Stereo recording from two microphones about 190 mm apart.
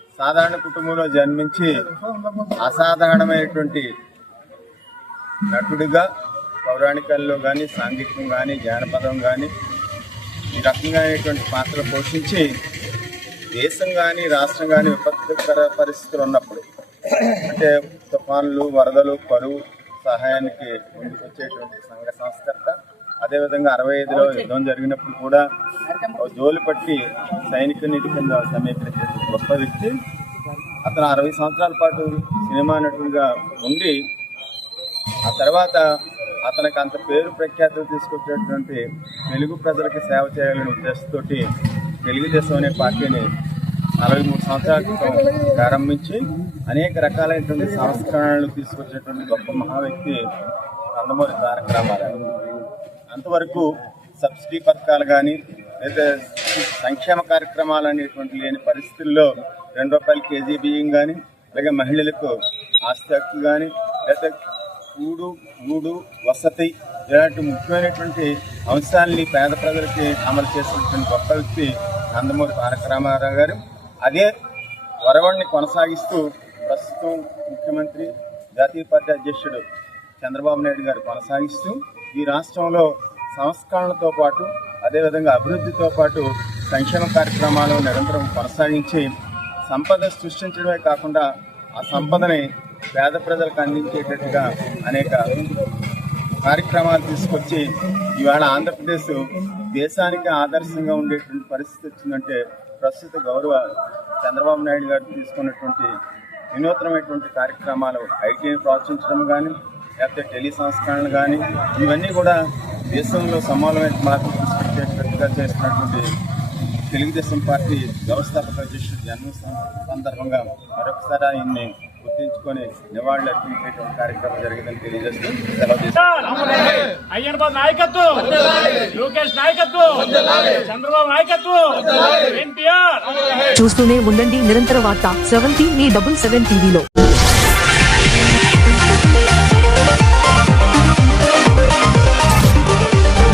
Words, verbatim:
సాధారణ కుటుంబంలో జన్మించి అసాధారణమైనటువంటి నటుడిగా పౌరాణికల్లో కానీ సాంఘికం కానీ జానపదం కానీ ఈ రకంగానేటువంటి పాత్ర పోషించి దేశం కానీ రాష్ట్రం కానీ విపత్కర పరిస్థితులు ఉన్నప్పుడు అంటే తుఫాన్లు వరదలు కరువు సహాయానికి ముందుకు వచ్చేటువంటి సంఘ సంస్కర్త. అదేవిధంగా అరవై ఐదులో యుద్ధం జరిగినప్పుడు కూడా జోలు పట్టి సైనిక నిధి కింద సమీకరించే గొప్ప వ్యక్తి. అతను అరవై సంవత్సరాల పాటు సినిమా నటుడిగా ఉండి ఆ తర్వాత అతనికి అంత పేరు ప్రఖ్యాతులు తీసుకొచ్చేటువంటి తెలుగు ప్రజలకు సేవ చేయాలనే ఉద్దేశంతో తెలుగుదేశం అనే పార్టీని నలభై మూడు సంవత్సరాల క్రితం ప్రారంభించి అనేక రకాలైనటువంటి సంస్కరణలు తీసుకొచ్చేటువంటి గొప్ప మహా వ్యక్తి నందమూరి తారక రామారావు. అంతవరకు సబ్సిడీ పథకాలు కానీ లేదా సంక్షేమ కార్యక్రమాలు అనేటువంటి లేని పరిస్థితుల్లో రెండు రూపాయల కేజీ బియ్యం కానీ అలాగే మహిళలకు ఆస్తి హక్కు కానీ లేదా కూడు గూడు వసతి ఇలాంటి ముఖ్యమైనటువంటి అంశాలని పేద ప్రజలకి అమలు చేసినటువంటి గొప్ప వ్యక్తి నందమూరి తారక రామారావు గారు. అదే వరవడిని కొనసాగిస్తూ ప్రస్తుతం ముఖ్యమంత్రి జాతీయ పార్టీ అధ్యక్షుడు చంద్రబాబు నాయుడు గారు కొనసాగిస్తూ ఈ రాష్ట్రంలో సంస్కరణలతో పాటు అదేవిధంగా అభివృద్ధితో పాటు సంక్షేమ కార్యక్రమాలు నిరంతరం కొనసాగించి సంపద సృష్టించడమే కాకుండా ఆ సంపదని పేద ప్రజలకు అందించేటట్టుగా అనేక కార్యక్రమాలు తీసుకొచ్చి ఇవాళ ఆంధ్రప్రదేశ్ దేశానికి ఆదర్శంగా ఉండేటువంటి పరిస్థితి వచ్చిందంటే ప్రస్తుత గౌరవ చంద్రబాబు నాయుడు గారు తీసుకున్నటువంటి వినూత్నమైనటువంటి కార్యక్రమాలు ఐటీని ప్రోత్సహించడం కానీ లేకపోతే టెలి సంస్కరణలు కానీ ఇవన్నీ కూడా దేశంలో సమానమైన మార్పులు తీసుకొచ్చేటట్టుగా చేస్తున్నటువంటి తెలుగుదేశం పార్టీ వ్యవస్థాపక అధ్యక్షుడు జన్మ సందర్భంగా మరొకసారి ఆయన్ని గుర్తించుకొని నివాళులు అర్పించేటువంటి కార్యక్రమం జరిగిందని తెలియజేస్తూ సెలవు తీసుకుంటున్నాను. అయ్యన్నబాబు నాయకత్వం, లోకేష్ నాయకత్వం, చంద్రబాబు నాయకత్వం, ఎన్టీఆర్. చూస్తూనే ఉండండి నిరంతర వార్త సెవెంటీ మీ డబుల్ సెవెన్ టీవీలో.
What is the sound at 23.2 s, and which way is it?
A man's voice, 5° right (ahead or behind).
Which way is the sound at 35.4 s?
Centre (ahead or behind).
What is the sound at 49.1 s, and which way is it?
A man's voice, 20° left (ahead or behind).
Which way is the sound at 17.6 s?
Centre (ahead or behind).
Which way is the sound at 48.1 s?
Centre (ahead or behind).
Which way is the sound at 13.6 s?
Centre (ahead or behind).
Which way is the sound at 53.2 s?
Centre (ahead or behind).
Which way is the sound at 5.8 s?
Centre (ahead or behind).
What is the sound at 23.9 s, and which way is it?
A man's voice, centre (ahead or behind).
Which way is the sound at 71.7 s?
Centre (ahead or behind).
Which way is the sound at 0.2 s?
Centre (ahead or behind).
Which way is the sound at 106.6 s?
Centre (ahead or behind).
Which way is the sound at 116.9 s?
Centre (ahead or behind).